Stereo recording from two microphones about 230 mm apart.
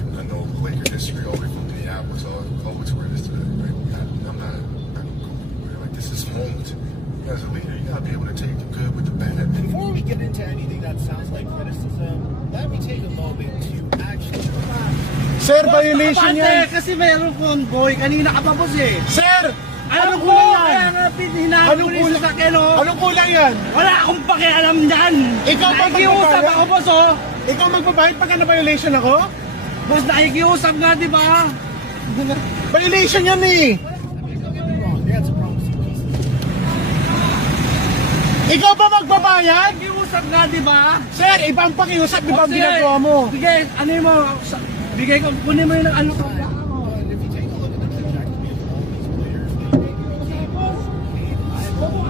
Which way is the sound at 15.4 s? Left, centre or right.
Right.